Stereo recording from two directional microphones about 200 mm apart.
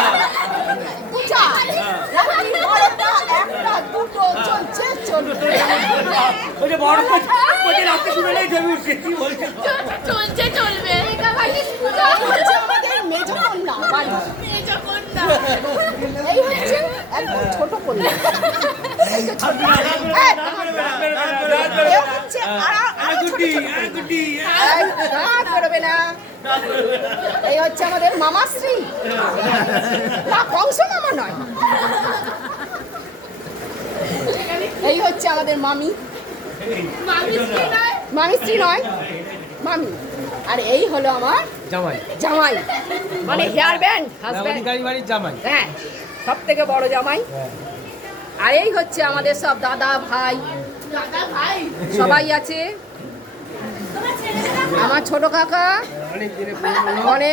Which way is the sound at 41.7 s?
10° right (ahead or behind).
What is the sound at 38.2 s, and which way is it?
A woman's voice, 10° right (ahead or behind).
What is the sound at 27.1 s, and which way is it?
Speech, 10° right (ahead or behind).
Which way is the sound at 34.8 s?
20° right (ahead or behind).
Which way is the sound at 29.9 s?
15° right (ahead or behind).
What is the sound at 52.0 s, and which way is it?
Speech, centre (ahead or behind).